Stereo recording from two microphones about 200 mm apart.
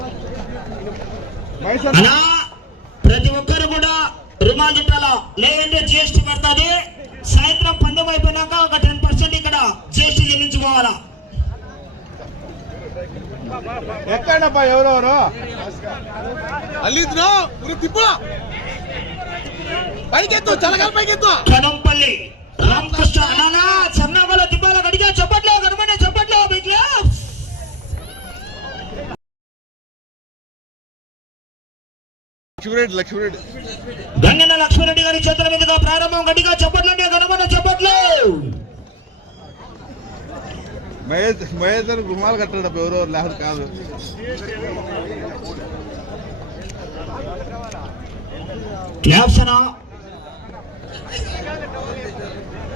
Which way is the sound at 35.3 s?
35° left (ahead or behind).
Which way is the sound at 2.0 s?
50° left (ahead or behind).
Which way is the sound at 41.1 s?
50° right (ahead or behind).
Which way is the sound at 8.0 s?
35° left (ahead or behind).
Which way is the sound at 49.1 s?
40° left (ahead or behind).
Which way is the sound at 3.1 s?
40° left (ahead or behind).